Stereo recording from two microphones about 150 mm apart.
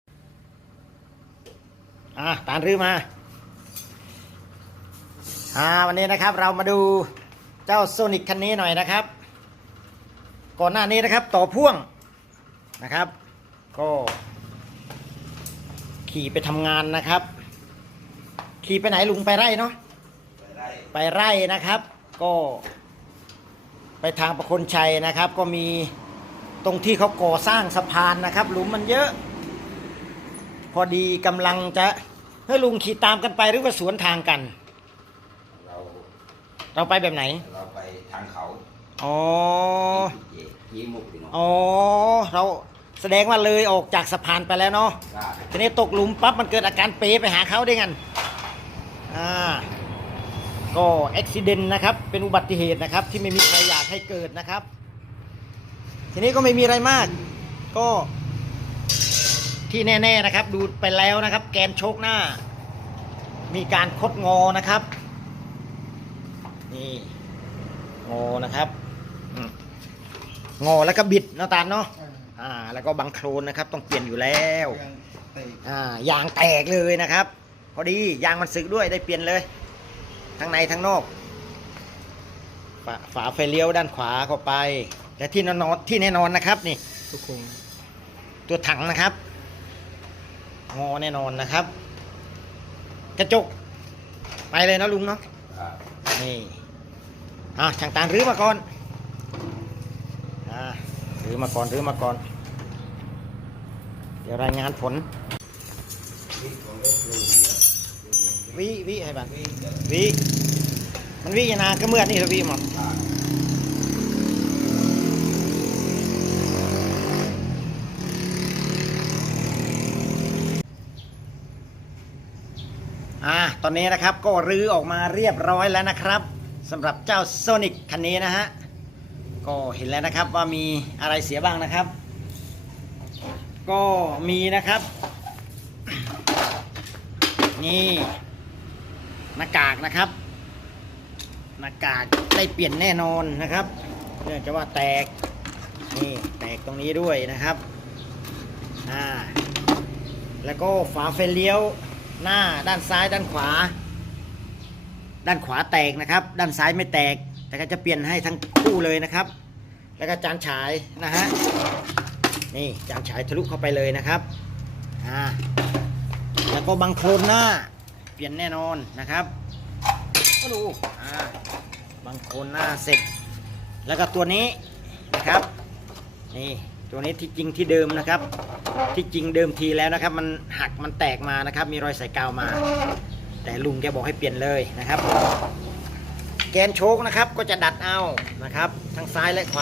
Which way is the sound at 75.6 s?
30° right (ahead or behind).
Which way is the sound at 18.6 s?
15° right (ahead or behind).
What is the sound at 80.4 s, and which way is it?
A man's voice, 15° right (ahead or behind).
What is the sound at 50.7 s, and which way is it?
A man's voice, 5° right (ahead or behind).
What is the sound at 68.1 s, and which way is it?
Speech, 10° left (ahead or behind).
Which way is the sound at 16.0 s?
10° right (ahead or behind).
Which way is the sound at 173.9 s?
30° right (ahead or behind).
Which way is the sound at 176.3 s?
10° right (ahead or behind).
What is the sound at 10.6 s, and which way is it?
Speech, 15° right (ahead or behind).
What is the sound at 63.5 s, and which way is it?
A man's voice, centre (ahead or behind).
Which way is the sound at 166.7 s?
65° right (ahead or behind).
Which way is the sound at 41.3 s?
10° right (ahead or behind).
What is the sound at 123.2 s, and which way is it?
A man's voice, 5° right (ahead or behind).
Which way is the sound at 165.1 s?
25° right (ahead or behind).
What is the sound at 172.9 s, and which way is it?
Speech, 20° right (ahead or behind).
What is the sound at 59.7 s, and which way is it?
A man's voice, 5° right (ahead or behind).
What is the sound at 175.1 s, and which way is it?
Chopping, 10° right (ahead or behind).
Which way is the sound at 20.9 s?
10° right (ahead or behind).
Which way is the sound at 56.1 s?
20° right (ahead or behind).